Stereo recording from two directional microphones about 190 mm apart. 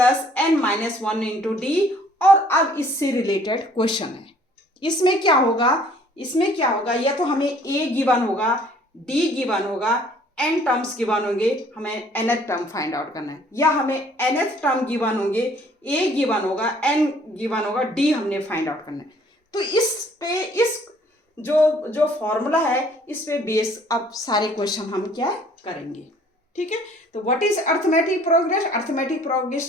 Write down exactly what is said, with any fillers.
Plus N minus one into D. और अब इससे रिलेटेड क्वेश्चन है, इसमें क्या होगा, इसमें क्या होगा, या तो हमें ए गिवन होगा, डी गिवन होगा, एन टर्म्स गिवन होंगे, हमें एनथ टर्म फाइंड आउट करना है, या हमें एनथ टर्म गिवन होंगे, ए गिवन होगा, एन गिवन होगा, डी हमने फाइंड आउट करना है। तो इस पे इस जो जो फॉर्मूला है इस पे बेस अब सारे क्वेश्चन हम क्या करेंगे, ठीक है। तो what is arithmetic progress, arithmetic progress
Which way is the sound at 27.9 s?
40° left (ahead or behind).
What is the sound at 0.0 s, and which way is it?
A woman's voice, 5° left (ahead or behind).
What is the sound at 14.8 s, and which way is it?
A woman's voice, 10° left (ahead or behind).